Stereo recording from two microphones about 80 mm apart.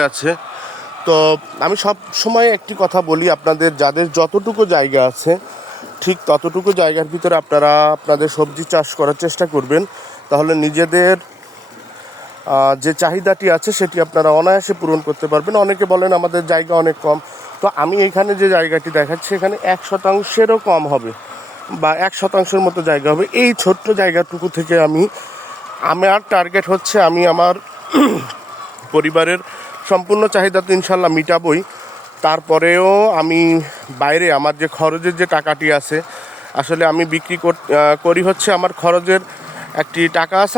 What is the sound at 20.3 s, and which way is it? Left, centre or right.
Speech, right.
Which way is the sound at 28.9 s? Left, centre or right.
Centre.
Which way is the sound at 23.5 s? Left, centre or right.
Right.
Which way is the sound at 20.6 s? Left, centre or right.
Right.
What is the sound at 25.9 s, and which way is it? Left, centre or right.
Speech, centre.